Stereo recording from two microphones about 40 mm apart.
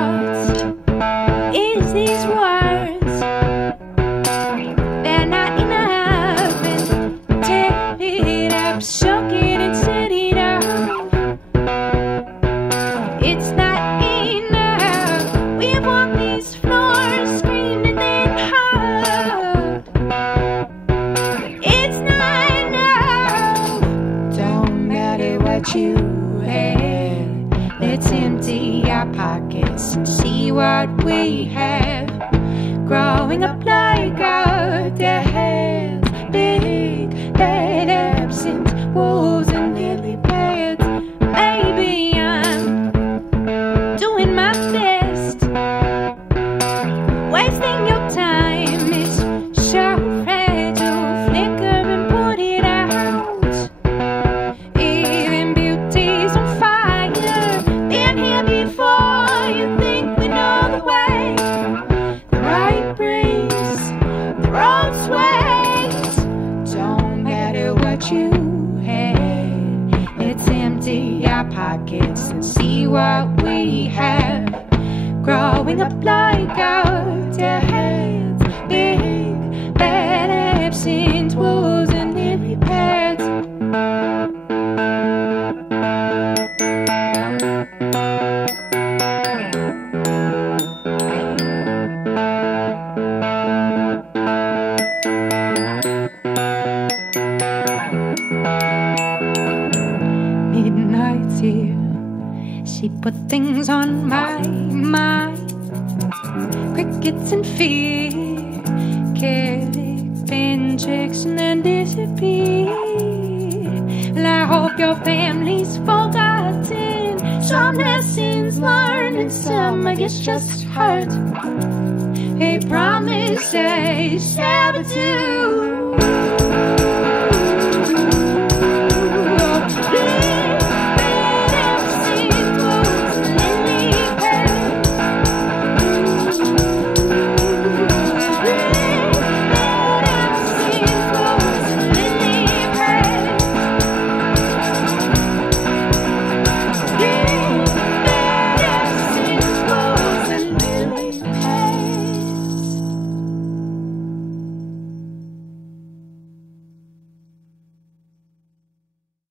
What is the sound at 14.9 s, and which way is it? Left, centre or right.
Music, left.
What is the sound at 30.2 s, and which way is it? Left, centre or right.
Music, left.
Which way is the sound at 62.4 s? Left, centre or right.
Left.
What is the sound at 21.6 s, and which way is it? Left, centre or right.
Music, left.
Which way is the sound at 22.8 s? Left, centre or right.
Left.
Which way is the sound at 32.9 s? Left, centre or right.
Left.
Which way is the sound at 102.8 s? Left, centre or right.
Left.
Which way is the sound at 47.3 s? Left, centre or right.
Left.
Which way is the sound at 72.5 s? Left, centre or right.
Left.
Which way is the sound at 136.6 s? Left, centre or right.
Left.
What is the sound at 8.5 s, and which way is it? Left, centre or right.
Music, left.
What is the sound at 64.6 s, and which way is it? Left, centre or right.
Music, left.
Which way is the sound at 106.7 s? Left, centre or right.
Left.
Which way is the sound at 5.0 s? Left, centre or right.
Left.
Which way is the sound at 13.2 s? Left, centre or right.
Left.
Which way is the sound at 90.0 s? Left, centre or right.
Left.